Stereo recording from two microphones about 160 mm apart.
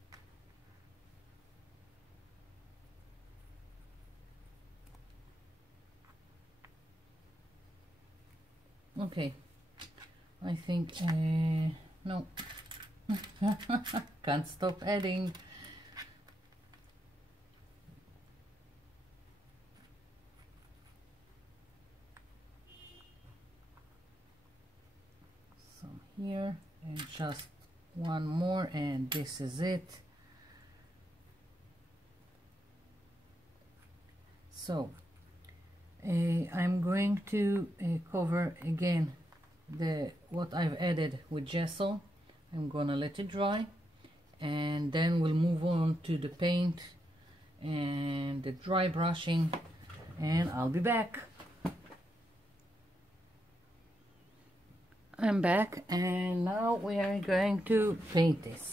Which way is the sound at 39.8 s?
25° right (ahead or behind).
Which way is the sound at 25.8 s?
20° right (ahead or behind).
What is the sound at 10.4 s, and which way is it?
Speech, 30° right (ahead or behind).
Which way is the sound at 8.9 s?
30° right (ahead or behind).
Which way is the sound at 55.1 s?
5° right (ahead or behind).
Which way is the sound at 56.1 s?
10° right (ahead or behind).